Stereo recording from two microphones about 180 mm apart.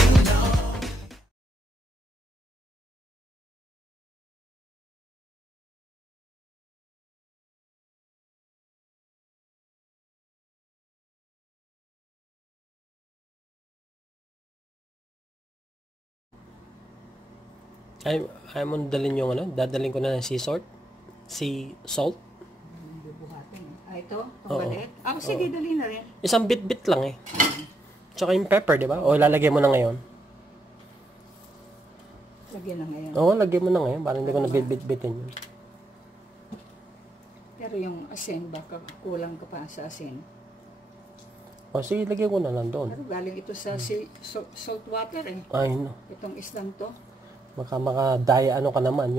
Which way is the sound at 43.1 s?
50° left (ahead or behind).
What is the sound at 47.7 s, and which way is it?
A man's voice, 20° right (ahead or behind).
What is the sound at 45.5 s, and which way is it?
Speech, 15° right (ahead or behind).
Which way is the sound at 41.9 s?
10° right (ahead or behind).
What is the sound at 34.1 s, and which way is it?
Speech, 15° right (ahead or behind).